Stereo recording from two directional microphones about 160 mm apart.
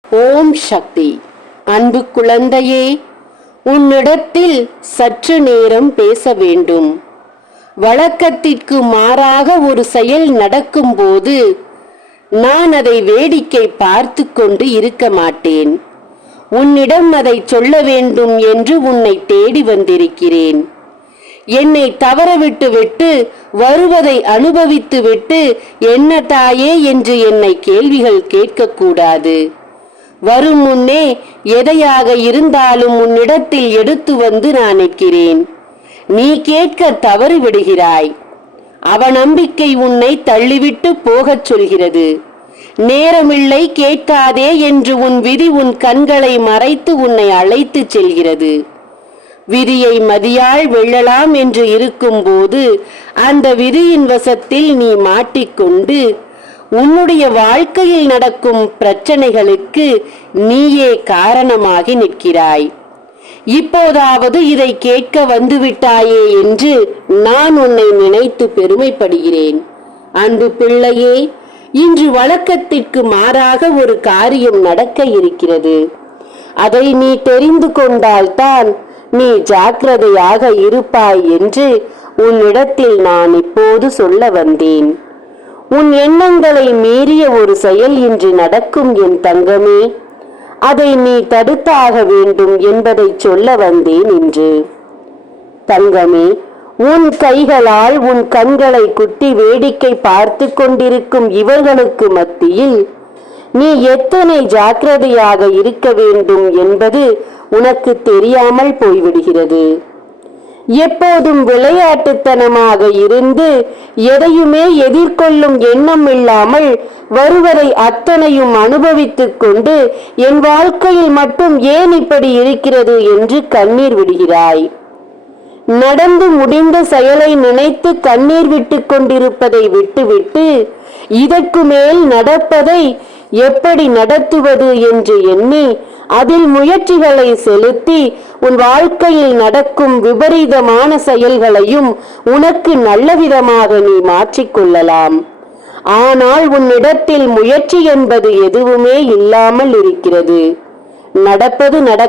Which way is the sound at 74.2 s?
30° left (ahead or behind).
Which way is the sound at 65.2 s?
40° left (ahead or behind).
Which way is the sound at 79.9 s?
Centre (ahead or behind).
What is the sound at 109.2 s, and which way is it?
A man's voice, 35° left (ahead or behind).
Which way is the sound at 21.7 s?
40° left (ahead or behind).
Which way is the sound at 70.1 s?
40° left (ahead or behind).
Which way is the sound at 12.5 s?
45° left (ahead or behind).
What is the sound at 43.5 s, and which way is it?
A woman's voice, 40° left (ahead or behind).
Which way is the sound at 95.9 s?
5° left (ahead or behind).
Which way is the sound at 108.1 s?
Centre (ahead or behind).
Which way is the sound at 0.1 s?
30° left (ahead or behind).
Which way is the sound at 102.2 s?
5° left (ahead or behind).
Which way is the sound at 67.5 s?
25° left (ahead or behind).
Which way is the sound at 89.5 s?
5° left (ahead or behind).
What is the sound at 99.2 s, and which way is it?
A man's voice, 10° left (ahead or behind).